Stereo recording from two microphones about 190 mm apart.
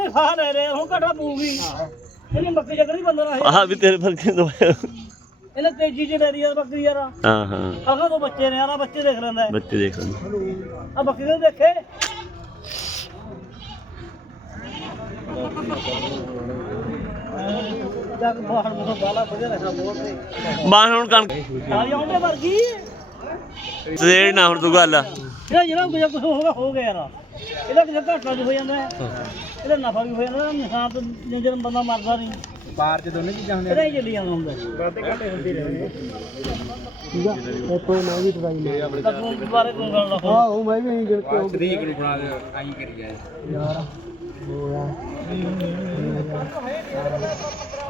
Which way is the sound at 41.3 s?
60° left (ahead or behind).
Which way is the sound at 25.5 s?
5° left (ahead or behind).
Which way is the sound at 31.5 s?
25° left (ahead or behind).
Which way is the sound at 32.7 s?
50° left (ahead or behind).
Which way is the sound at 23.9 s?
5° left (ahead or behind).